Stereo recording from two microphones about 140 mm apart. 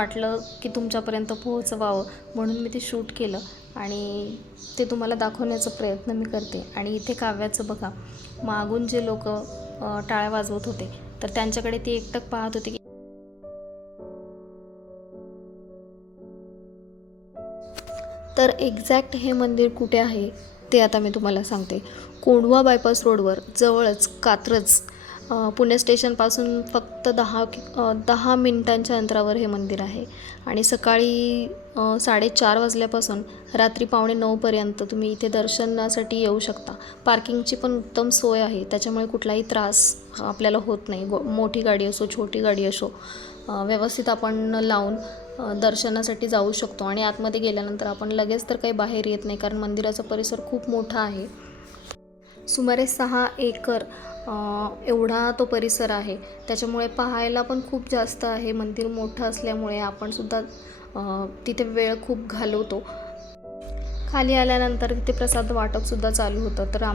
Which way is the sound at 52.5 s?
25° left (ahead or behind).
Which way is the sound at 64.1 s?
20° left (ahead or behind).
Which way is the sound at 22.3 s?
45° left (ahead or behind).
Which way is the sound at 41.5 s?
45° left (ahead or behind).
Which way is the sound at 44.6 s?
30° left (ahead or behind).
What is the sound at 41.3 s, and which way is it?
Speech, 30° left (ahead or behind).